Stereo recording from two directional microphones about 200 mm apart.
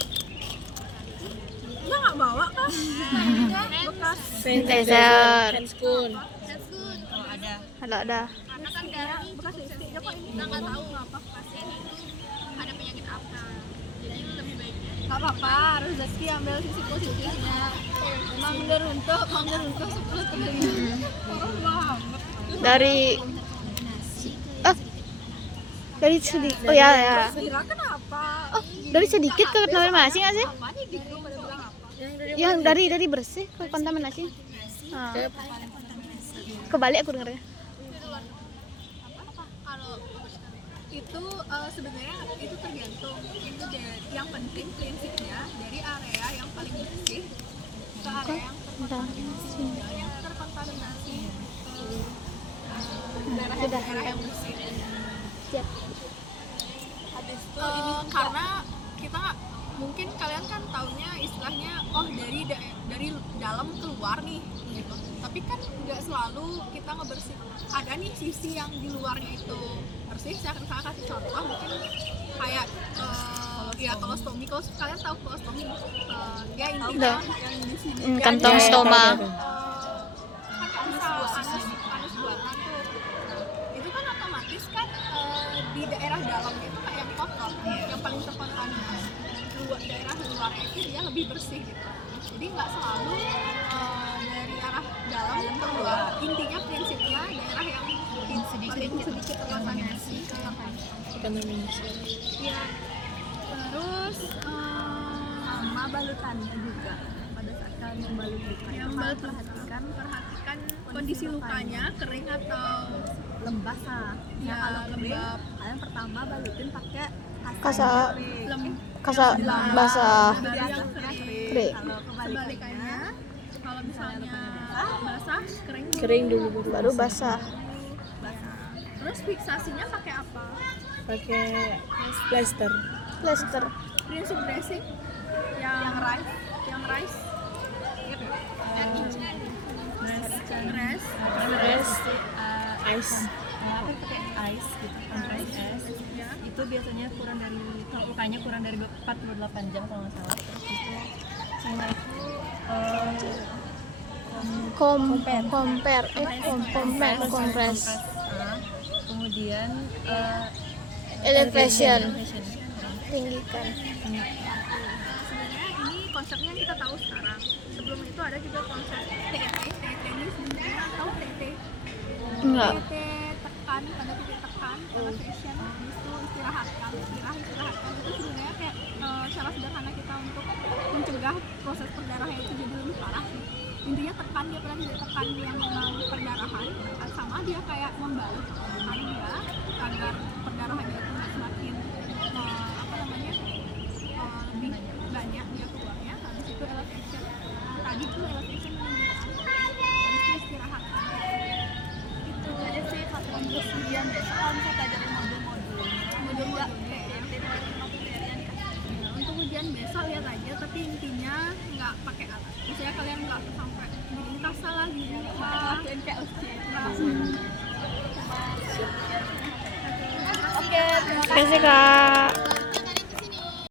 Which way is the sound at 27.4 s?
20° left (ahead or behind).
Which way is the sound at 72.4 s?
Centre (ahead or behind).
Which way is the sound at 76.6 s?
5° left (ahead or behind).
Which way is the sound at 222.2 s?
50° right (ahead or behind).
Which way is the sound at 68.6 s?
Centre (ahead or behind).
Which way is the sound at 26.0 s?
10° right (ahead or behind).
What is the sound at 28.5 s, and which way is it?
A woman's voice, 15° right (ahead or behind).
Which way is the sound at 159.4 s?
15° right (ahead or behind).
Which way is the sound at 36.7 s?
10° right (ahead or behind).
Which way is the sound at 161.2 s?
20° right (ahead or behind).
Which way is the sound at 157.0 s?
20° right (ahead or behind).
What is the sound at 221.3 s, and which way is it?
Music, 10° left (ahead or behind).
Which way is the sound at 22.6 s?
10° right (ahead or behind).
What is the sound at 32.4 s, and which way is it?
A woman's voice, 15° right (ahead or behind).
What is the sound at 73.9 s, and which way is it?
A woman's voice, centre (ahead or behind).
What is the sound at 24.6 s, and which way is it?
A woman's voice, 15° right (ahead or behind).